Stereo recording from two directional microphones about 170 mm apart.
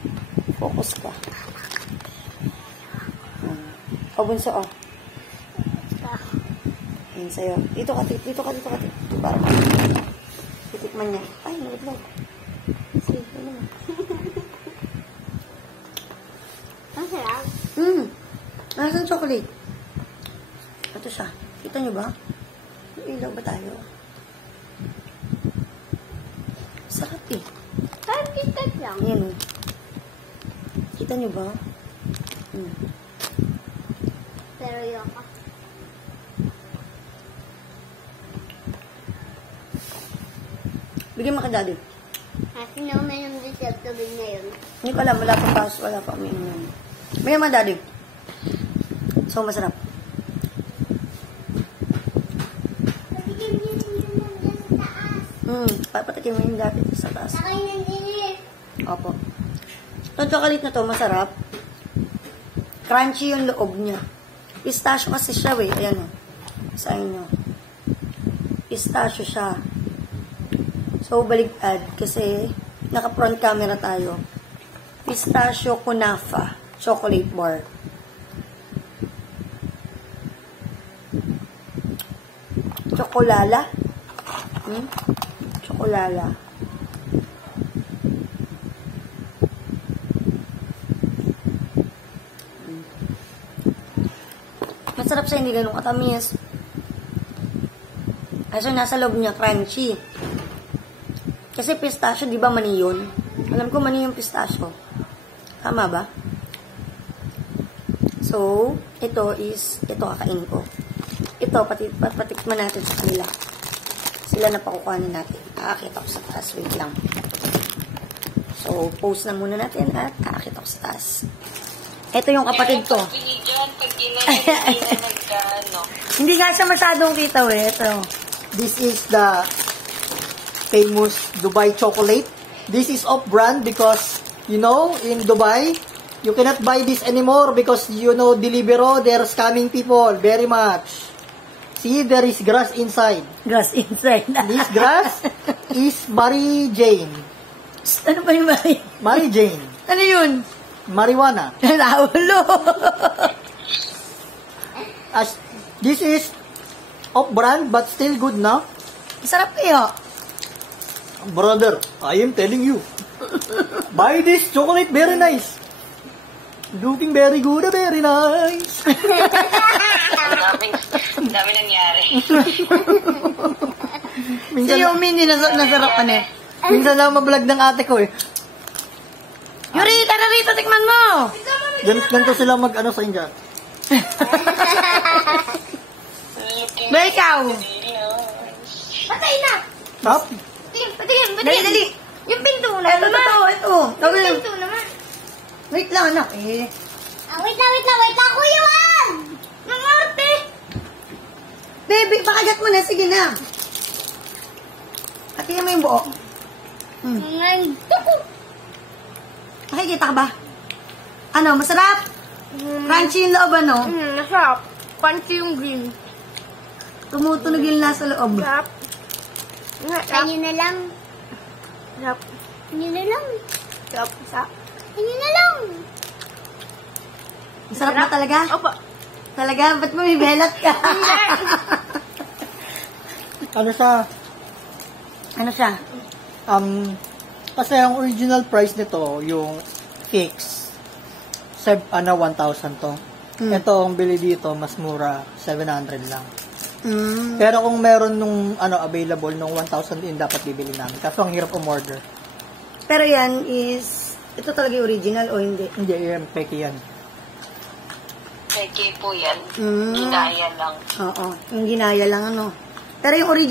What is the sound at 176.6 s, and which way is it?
Speech, 10° left (ahead or behind).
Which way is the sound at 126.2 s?
10° left (ahead or behind).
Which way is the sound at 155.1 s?
Centre (ahead or behind).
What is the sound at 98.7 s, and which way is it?
A woman's voice, 25° left (ahead or behind).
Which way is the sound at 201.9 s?
15° left (ahead or behind).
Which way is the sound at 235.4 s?
10° left (ahead or behind).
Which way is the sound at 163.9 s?
15° right (ahead or behind).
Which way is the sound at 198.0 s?
20° right (ahead or behind).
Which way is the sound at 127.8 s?
Centre (ahead or behind).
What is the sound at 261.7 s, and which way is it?
A woman's voice, 15° left (ahead or behind).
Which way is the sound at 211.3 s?
Centre (ahead or behind).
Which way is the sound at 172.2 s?
10° left (ahead or behind).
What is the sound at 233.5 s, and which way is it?
Speech, 25° right (ahead or behind).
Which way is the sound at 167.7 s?
5° left (ahead or behind).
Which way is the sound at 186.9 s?
Centre (ahead or behind).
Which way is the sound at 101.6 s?
25° left (ahead or behind).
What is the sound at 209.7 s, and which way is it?
A woman's voice, centre (ahead or behind).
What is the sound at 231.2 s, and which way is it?
Snicker, 10° right (ahead or behind).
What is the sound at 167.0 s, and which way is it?
Speech, 10° left (ahead or behind).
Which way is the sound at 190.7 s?
20° left (ahead or behind).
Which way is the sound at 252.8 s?
15° left (ahead or behind).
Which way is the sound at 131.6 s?
Centre (ahead or behind).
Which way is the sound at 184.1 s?
10° left (ahead or behind).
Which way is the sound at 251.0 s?
10° right (ahead or behind).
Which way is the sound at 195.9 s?
Centre (ahead or behind).